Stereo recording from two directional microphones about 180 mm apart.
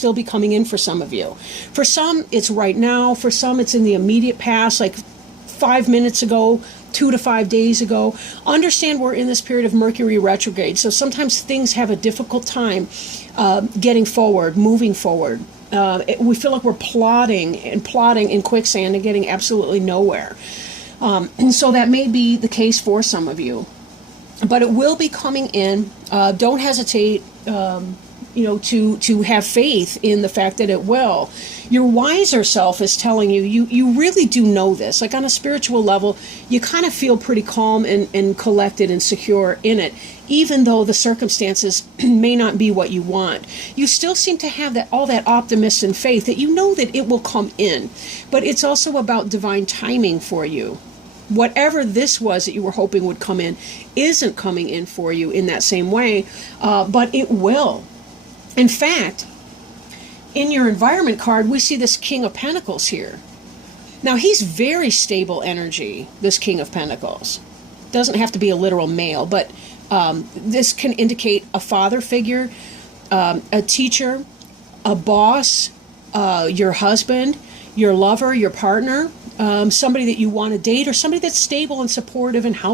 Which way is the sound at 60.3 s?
45° right (ahead or behind).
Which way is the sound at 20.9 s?
50° right (ahead or behind).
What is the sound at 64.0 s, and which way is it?
Speech, 40° right (ahead or behind).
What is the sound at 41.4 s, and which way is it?
Speech, 45° right (ahead or behind).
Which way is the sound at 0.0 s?
40° right (ahead or behind).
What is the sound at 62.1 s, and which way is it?
Speech, 40° right (ahead or behind).